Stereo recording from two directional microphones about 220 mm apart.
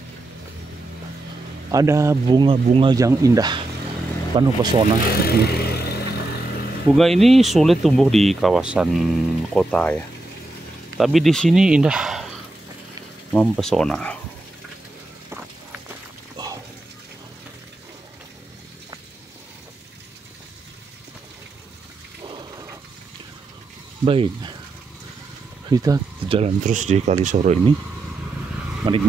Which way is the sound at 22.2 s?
20° right (ahead or behind).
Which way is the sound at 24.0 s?
25° right (ahead or behind).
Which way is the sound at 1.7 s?
15° right (ahead or behind).